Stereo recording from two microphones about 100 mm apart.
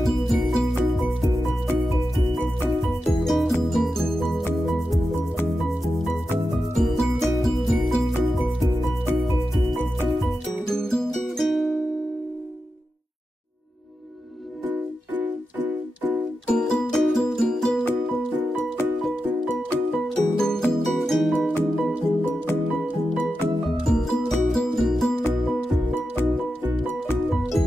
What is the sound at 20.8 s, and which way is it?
Music, centre (ahead or behind).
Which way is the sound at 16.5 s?
5° left (ahead or behind).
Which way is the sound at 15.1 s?
20° right (ahead or behind).